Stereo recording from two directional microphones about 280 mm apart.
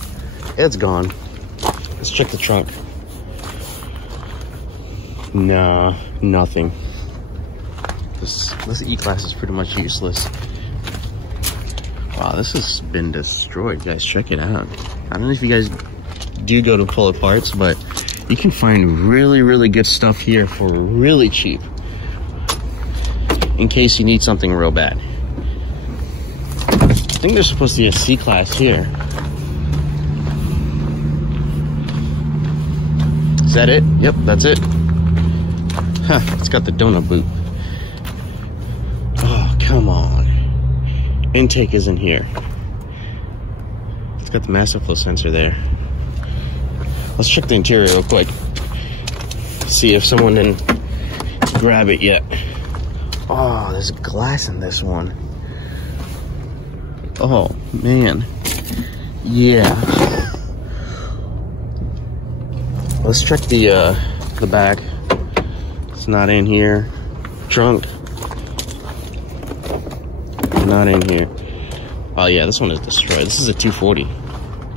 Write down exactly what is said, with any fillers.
It's gone. Let's check the trunk. Nah, nothing. This, this E-Class is pretty much useless. Wow, this has been destroyed, guys. Check it out. I don't know if you guys do go to Polo Parts, but you can find really, really good stuff here for really cheap. In case you need something real bad. I think there's supposed to be a C-Class here. Is that it? Yep, that's it. Huh, it's got the donut boot. Oh, come on. Intake isn't here. It's got the master flow sensor there. Let's check the interior real quick. See if someone didn't grab it yet. Oh, there's glass in this one. Oh, man. Yeah. Let's check the uh, the back. It's not in here. Trunk. Not in here. Oh yeah, this one is destroyed. This is a two forty.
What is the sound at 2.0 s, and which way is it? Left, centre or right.
Speech, left.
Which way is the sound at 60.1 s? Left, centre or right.
Centre.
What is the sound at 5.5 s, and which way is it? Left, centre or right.
Speech, left.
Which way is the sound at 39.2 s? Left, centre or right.
Left.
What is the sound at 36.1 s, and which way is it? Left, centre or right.
Speech, centre.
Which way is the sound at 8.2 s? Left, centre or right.
Centre.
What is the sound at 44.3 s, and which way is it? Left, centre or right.
Speech, left.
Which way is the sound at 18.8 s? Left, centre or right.
Left.